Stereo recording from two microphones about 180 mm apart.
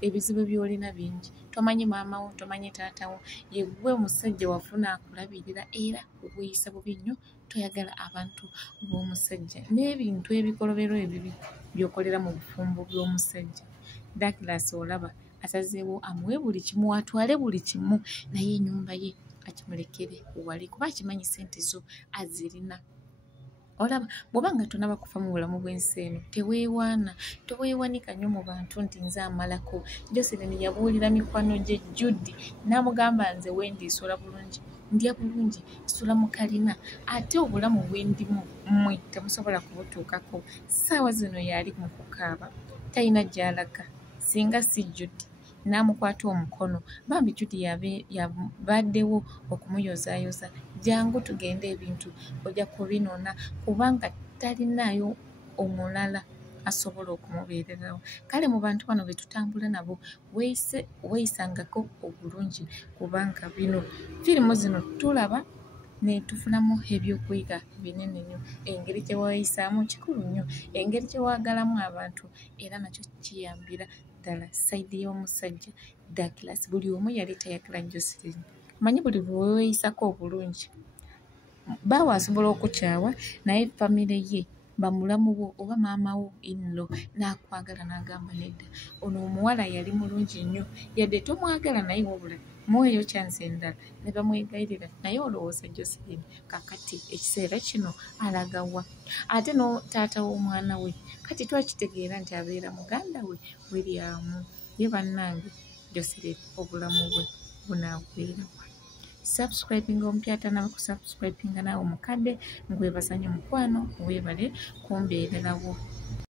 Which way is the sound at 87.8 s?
15° left (ahead or behind).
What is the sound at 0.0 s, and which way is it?
Speech, centre (ahead or behind).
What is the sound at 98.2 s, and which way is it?
Speech, 15° left (ahead or behind).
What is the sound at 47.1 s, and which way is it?
A woman's voice, centre (ahead or behind).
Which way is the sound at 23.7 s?
10° left (ahead or behind).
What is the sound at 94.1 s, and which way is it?
Speech, 5° left (ahead or behind).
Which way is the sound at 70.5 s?
15° left (ahead or behind).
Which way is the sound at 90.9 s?
20° left (ahead or behind).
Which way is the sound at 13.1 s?
20° left (ahead or behind).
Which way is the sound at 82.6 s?
25° left (ahead or behind).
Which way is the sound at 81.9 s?
20° left (ahead or behind).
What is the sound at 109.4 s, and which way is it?
Speech, 25° left (ahead or behind).